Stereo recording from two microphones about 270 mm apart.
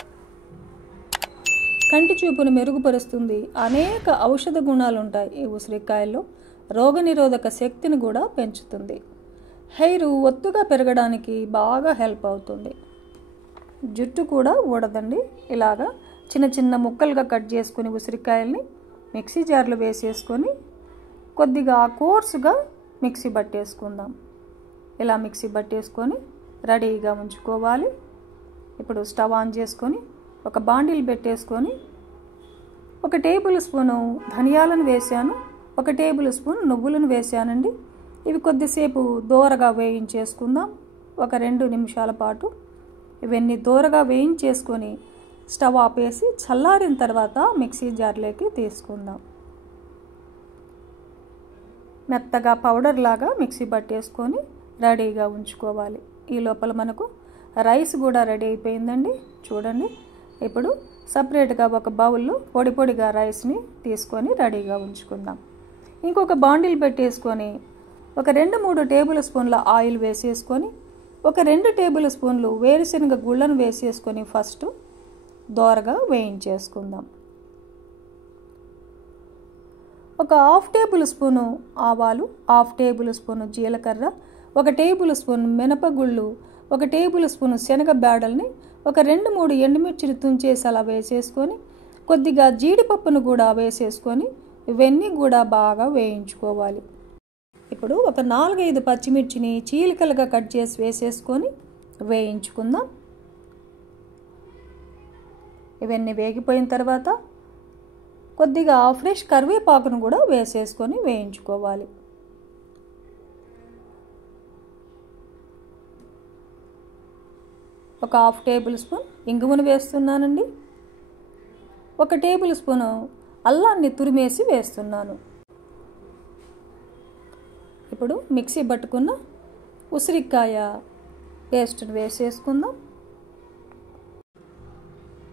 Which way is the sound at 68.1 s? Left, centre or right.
Centre.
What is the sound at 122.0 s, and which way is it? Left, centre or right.
A woman's voice, right.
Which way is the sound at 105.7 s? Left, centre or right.
Centre.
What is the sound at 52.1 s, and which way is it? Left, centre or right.
A woman's voice, centre.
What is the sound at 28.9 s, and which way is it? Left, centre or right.
Speech, centre.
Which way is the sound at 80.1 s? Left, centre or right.
Centre.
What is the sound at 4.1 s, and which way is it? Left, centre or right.
A woman's voice, right.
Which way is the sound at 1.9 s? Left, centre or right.
Right.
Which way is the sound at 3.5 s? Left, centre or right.
Centre.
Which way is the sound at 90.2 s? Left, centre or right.
Right.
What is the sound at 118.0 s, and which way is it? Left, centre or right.
A woman's voice, centre.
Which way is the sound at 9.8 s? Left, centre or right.
Right.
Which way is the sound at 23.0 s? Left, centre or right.
Centre.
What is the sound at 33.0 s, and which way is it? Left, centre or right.
A woman's voice, centre.